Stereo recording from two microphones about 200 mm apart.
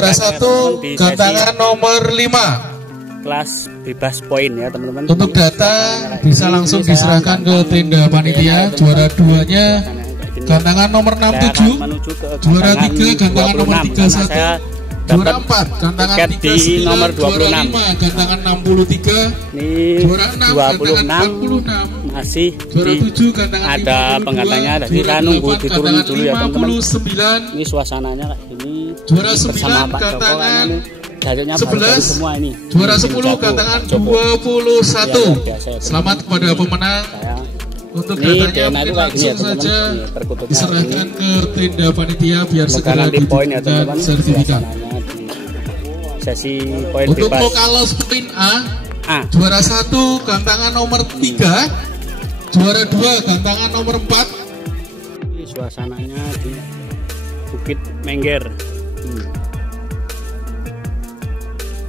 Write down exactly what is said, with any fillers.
K satu gantangan nomor lima. Kelas bebas poin ya teman-teman. Untuk data bisa langsung diserahkan ke tenda panitia. Juara duanya gantangan nomor enam puluh tujuh, juara tiga gantangan nomor tiga puluh satu, juara empat gantangan tiga puluh sembilan, juara lima gantangan enam puluh tiga, juara enam gantangan empat puluh enam, masih juara tujuh gantangan ada penggantannya. Jadi kita nunggu diturun dulu ya teman-teman. Ini suasananya kayak gini. Juara sembilan gantangan sebelas, semua ini. Juara sepuluh gantangan dua puluh satu. Selamat kepada pemenang. Untuk datanya langsung saja diserahkan ke tenda panitia biar segera diberikan sertifikat. Sesi poin untuk lokal sprint A, A, juara satu gantangan nomor tiga, juara dua gantangan nomor empat. Ini suasananya di Bukit Mengger. Hmm.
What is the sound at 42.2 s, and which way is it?
Speech, 30° right (ahead or behind).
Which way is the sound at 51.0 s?
Centre (ahead or behind).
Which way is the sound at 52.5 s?
25° right (ahead or behind).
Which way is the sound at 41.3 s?
35° right (ahead or behind).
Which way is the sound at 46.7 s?
15° right (ahead or behind).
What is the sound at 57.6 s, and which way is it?
Speech, 5° right (ahead or behind).